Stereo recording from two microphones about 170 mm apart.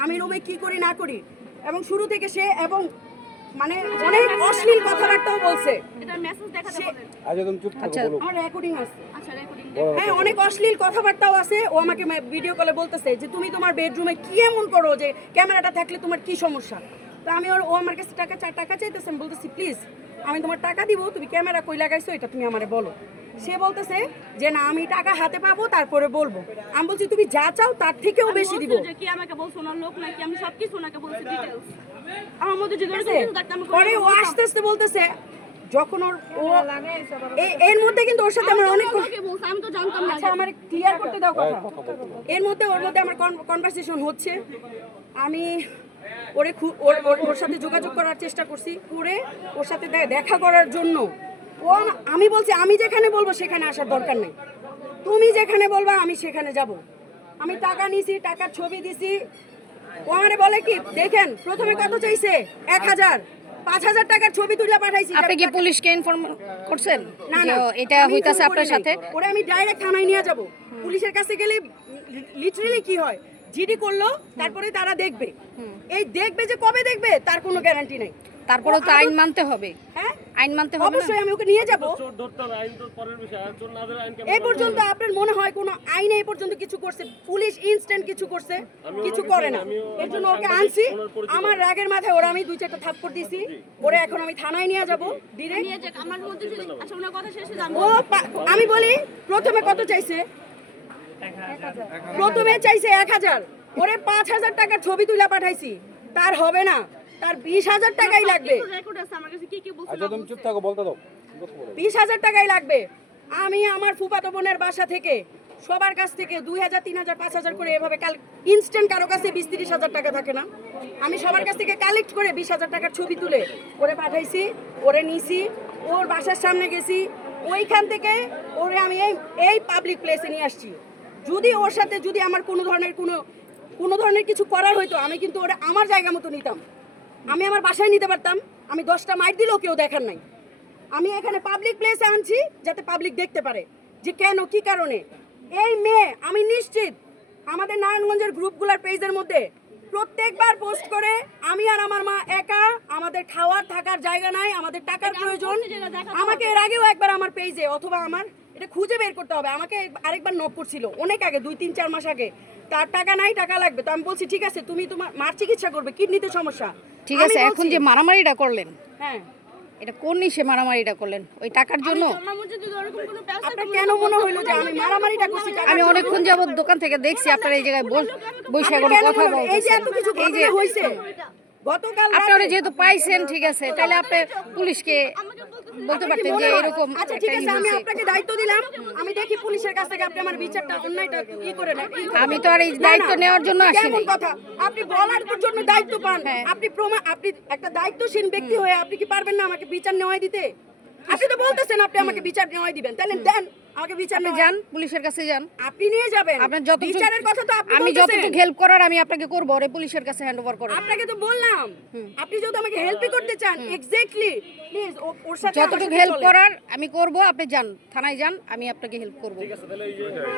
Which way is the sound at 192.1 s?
60° right (ahead or behind).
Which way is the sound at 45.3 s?
15° right (ahead or behind).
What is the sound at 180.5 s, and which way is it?
A woman's voice, 20° right (ahead or behind).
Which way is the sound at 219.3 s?
25° right (ahead or behind).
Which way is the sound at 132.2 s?
20° right (ahead or behind).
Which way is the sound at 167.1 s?
45° right (ahead or behind).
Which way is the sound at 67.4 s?
60° right (ahead or behind).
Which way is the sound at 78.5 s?
60° right (ahead or behind).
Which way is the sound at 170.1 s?
55° right (ahead or behind).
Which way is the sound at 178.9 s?
60° right (ahead or behind).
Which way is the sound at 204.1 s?
55° right (ahead or behind).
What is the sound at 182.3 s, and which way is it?
A woman's voice, 65° right (ahead or behind).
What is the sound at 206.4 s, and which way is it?
Speech, 55° right (ahead or behind).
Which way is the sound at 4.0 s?
15° right (ahead or behind).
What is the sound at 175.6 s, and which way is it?
Speech, 60° right (ahead or behind).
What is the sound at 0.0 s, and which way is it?
Speech, 15° right (ahead or behind).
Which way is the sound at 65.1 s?
65° right (ahead or behind).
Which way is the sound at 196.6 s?
20° right (ahead or behind).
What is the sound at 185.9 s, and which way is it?
A woman's voice, 65° right (ahead or behind).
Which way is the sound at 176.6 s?
55° right (ahead or behind).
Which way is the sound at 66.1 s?
60° right (ahead or behind).